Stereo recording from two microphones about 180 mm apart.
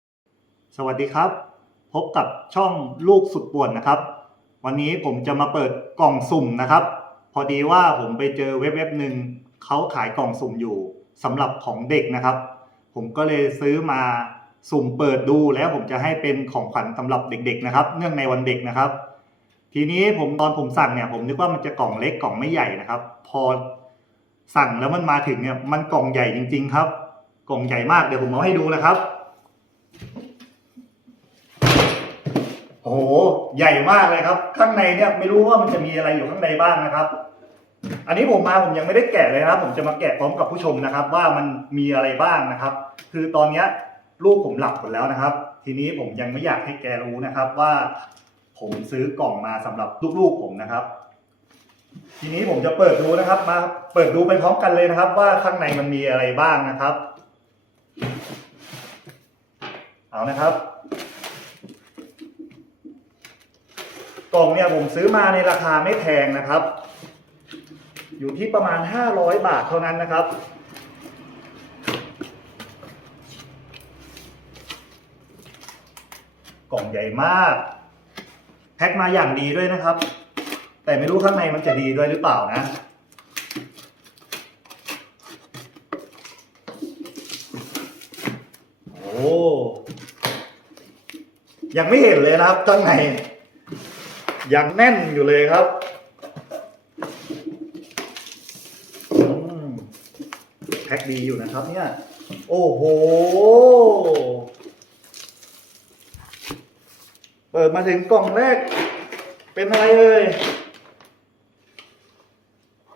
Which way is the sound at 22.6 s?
Centre (ahead or behind).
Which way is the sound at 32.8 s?
5° right (ahead or behind).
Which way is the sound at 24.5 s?
Centre (ahead or behind).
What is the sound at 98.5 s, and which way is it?
Stir, 10° right (ahead or behind).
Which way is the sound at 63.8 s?
5° right (ahead or behind).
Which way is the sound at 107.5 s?
5° right (ahead or behind).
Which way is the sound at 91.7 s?
20° right (ahead or behind).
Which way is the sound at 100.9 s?
15° right (ahead or behind).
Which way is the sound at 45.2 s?
15° right (ahead or behind).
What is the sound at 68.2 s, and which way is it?
Speech, 10° right (ahead or behind).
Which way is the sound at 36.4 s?
15° right (ahead or behind).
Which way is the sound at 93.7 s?
10° left (ahead or behind).